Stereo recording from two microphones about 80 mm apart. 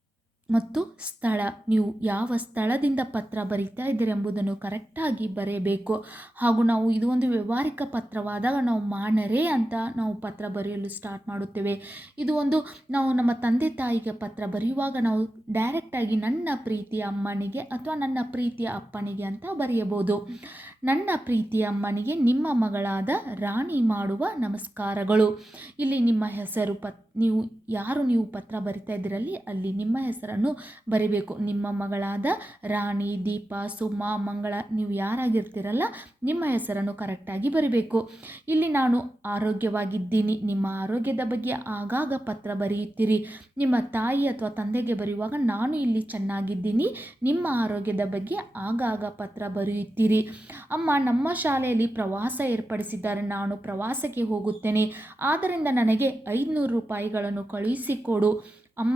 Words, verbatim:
ಮತ್ತು ಸ್ಥಳ, ನೀವು ಯಾವ ಸ್ಥಳದಿಂದ ಪತ್ರ ಬರೀತಾ ಇದ್ದೀರಿ ಎಂಬುದನ್ನು ಕರೆಕ್ಟಾಗಿ ಬರೆಯಬೇಕು. ಹಾಗೂ ನಾವು ಇದು ಒಂದು ವ್ಯವಹಾರಿಕ ಪತ್ರವಾದಾಗ ನಾವು ಮಾನರೇ ಅಂತ ನಾವು ಪತ್ರ ಬರೆಯಲು ಸ್ಟಾರ್ಟ್ ಮಾಡುತ್ತೇವೆ. ಇದು ಒಂದು ನಾವು ನಮ್ಮ ತಂದೆ ತಾಯಿಗೆ ಪತ್ರ ಬರೆಯುವಾಗ ನಾವು ಡೈರೆಕ್ಟಾಗಿ ನನ್ನ ಪ್ರೀತಿಯ ಅಮ್ಮನಿಗೆ ಅಥವಾ ನನ್ನ ಪ್ರೀತಿಯ ಅಪ್ಪನಿಗೆ ಅಂತ ಬರೆಯಬಹುದು. ನನ್ನ ಪ್ರೀತಿಯ ಅಮ್ಮನಿಗೆ ನಿಮ್ಮ ಮಗಳಾದ ರಾಣಿ ಮಾಡುವ ನಮಸ್ಕಾರಗಳು. ಇಲ್ಲಿ ನಿಮ್ಮ ಹೆಸರು ಪತ್ ನೀವು ಯಾರು ನೀವು ಪತ್ರ ಬರಿತಾ ಇದ್ದೀರಲ್ಲಿ ಅಲ್ಲಿ ನಿಮ್ಮ ಹೆಸರನ್ನು ಬರಿಬೇಕು. ನಿಮ್ಮ ಮಗಳಾದ ರಾಣಿ, ದೀಪ, ಸುಮ, ಮಂಗಳ, ನೀವು ಯಾರಾಗಿರ್ತೀರಲ್ಲ ನಿಮ್ಮ ಹೆಸರನ್ನು ಕರೆಕ್ಟಾಗಿ ಬರಿಬೇಕು. ಇಲ್ಲಿ ನಾನು ಆರೋಗ್ಯವಾಗಿದ್ದೀನಿ, ನಿಮ್ಮ ಆರೋಗ್ಯದ ಬಗ್ಗೆ ಆಗಾಗ ಪತ್ರ ಬರೆಯುತ್ತೀರಿ. ನಿಮ್ಮ ತಾಯಿ ಅಥವಾ ತಂದೆಗೆ ಬರೆಯುವಾಗ ನಾನು ಇಲ್ಲಿ ಚೆನ್ನಾಗಿದ್ದೀನಿ, ನಿಮ್ಮ ಆರೋಗ್ಯದ ಬಗ್ಗೆ ಆಗಾಗ ಪತ್ರ ಬರೆಯುತ್ತೀರಿ. ಅಮ್ಮ, ನಮ್ಮ ಶಾಲೆಯಲ್ಲಿ ಪ್ರವಾಸ ಏರ್ಪಡಿಸಿದ್ದಾರೆ, ನಾನು ಪ್ರವಾಸಕ್ಕೆ ಹೋಗುತ್ತೇನೆ, ಆದ್ದರಿಂದ ನನಗೆ ಐದುನೂರು ರೂಪಾಯಿಗಳನ್ನು ಕಳುಹಿಸಿಕೊಡು. ಅಮ್ಮ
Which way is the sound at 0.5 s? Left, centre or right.
Centre.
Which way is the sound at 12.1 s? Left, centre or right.
Centre.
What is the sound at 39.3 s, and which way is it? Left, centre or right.
A woman's voice, right.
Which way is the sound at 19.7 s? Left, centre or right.
Right.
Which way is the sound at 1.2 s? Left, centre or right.
Right.